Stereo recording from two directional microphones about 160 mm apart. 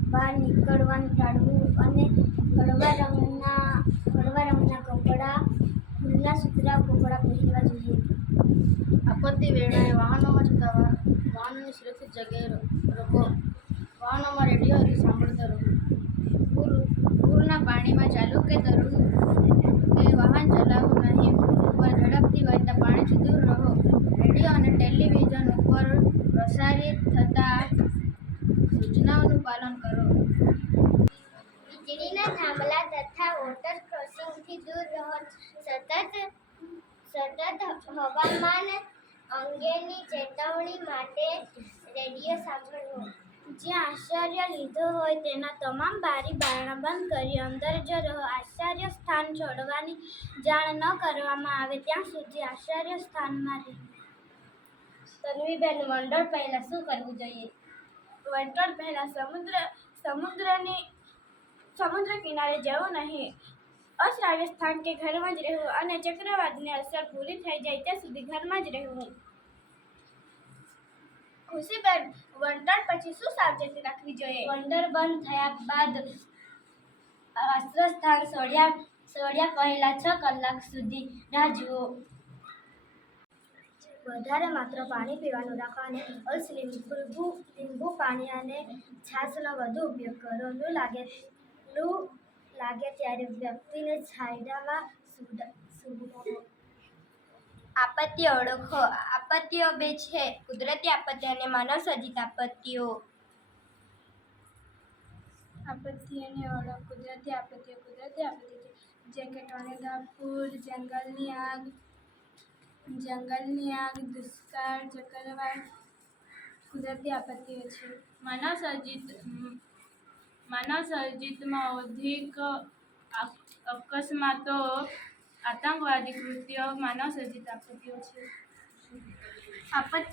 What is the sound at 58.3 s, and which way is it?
Speech, 15° right (ahead or behind).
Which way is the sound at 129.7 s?
15° left (ahead or behind).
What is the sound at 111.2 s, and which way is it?
A woman's voice, centre (ahead or behind).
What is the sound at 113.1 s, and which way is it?
A woman's voice, centre (ahead or behind).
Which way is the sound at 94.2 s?
Centre (ahead or behind).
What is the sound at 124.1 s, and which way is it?
A woman's voice, 10° left (ahead or behind).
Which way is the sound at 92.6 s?
5° right (ahead or behind).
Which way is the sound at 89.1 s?
10° right (ahead or behind).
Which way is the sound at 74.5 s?
15° left (ahead or behind).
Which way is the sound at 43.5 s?
20° right (ahead or behind).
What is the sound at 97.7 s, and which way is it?
A woman's voice, 5° left (ahead or behind).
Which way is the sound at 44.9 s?
5° right (ahead or behind).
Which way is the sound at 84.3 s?
10° right (ahead or behind).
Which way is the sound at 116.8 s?
5° left (ahead or behind).